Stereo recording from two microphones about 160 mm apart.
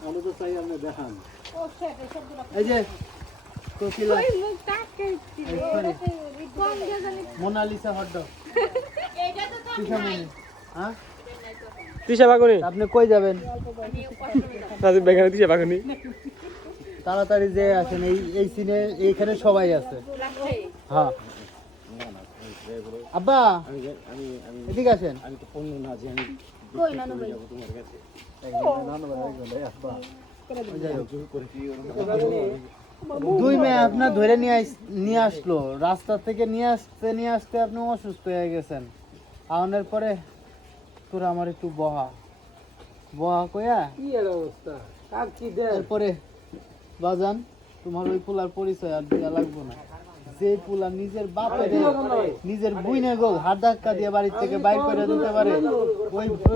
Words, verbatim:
আমি তো চাই আপনি দেখান এই যে মোনালিসা হটডগ হ্যাঁ তিশা বাগুনি আপনি কই যাবেন রাজীব বেগানে তিশা বাগুনি তাড়াতাড়ি যে আসেন এই এই সিনে এইখানে সবাই আছে হ্যাঁ আব্বা এদিকে আসেন আমি তো পণ্য না জানি কই নানু ভাই তোমার কাছে নানু ভাই গেল আব্বা দুই মেয়ে আপনার ধরে নিয়ে নিয়ে আসলো রাস্তা থেকে নিয়ে আসতে নিয়ে আসতে আপনি অসুস্থ হয়ে গেছেন আওয়ানোর পরে তোর আমার একটু বহা বহা কয়া কি এর অবস্থা কাক কি দে এরপরে বাজান তোমার ওই পোলার পরিচয় আর দেয়া লাগবে না যে পোলা নিজের বাপের নিজের বুইনে গো হাত ধাক্কা দিয়ে বাড়ি থেকে বাইর করে দিতে পারে ওই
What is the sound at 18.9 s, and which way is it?
Speech, centre (ahead or behind).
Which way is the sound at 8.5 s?
65° left (ahead or behind).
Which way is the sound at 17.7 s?
35° right (ahead or behind).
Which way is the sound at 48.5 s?
5° left (ahead or behind).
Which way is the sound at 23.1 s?
40° right (ahead or behind).